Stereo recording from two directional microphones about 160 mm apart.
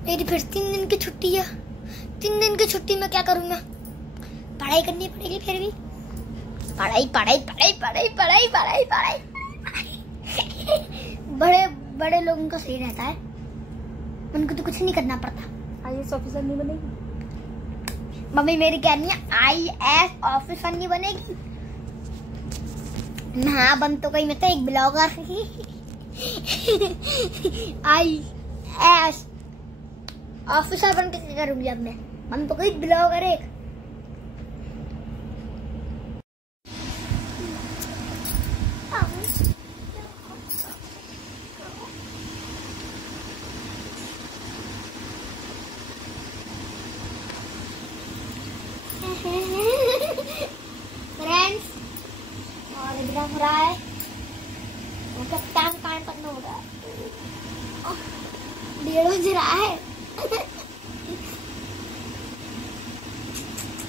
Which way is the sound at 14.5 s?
15° right (ahead or behind).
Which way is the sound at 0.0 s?
Centre (ahead or behind).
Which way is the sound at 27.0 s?
20° right (ahead or behind).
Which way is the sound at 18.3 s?
5° right (ahead or behind).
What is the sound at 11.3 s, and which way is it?
A child's voice, 20° right (ahead or behind).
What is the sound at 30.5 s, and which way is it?
A woman's voice, 25° right (ahead or behind).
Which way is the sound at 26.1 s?
10° left (ahead or behind).